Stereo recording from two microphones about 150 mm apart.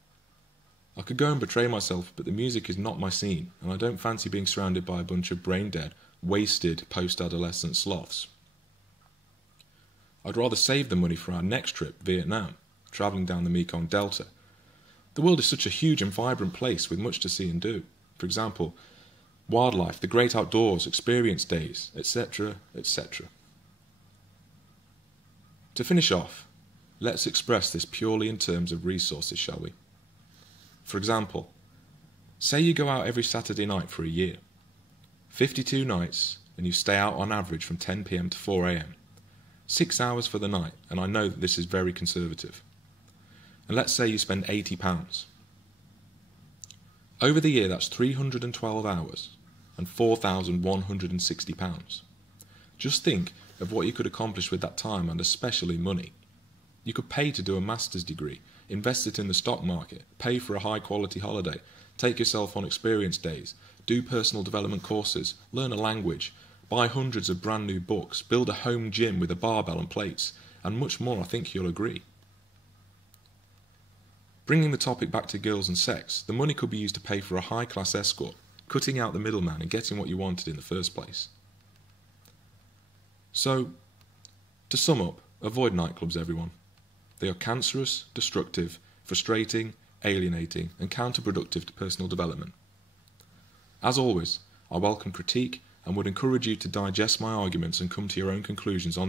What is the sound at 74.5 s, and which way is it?
Speech, 10° left (ahead or behind).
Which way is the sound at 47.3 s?
10° left (ahead or behind).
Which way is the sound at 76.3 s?
10° left (ahead or behind).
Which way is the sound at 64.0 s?
10° left (ahead or behind).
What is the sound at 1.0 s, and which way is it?
Speech, 10° left (ahead or behind).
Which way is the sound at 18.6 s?
5° left (ahead or behind).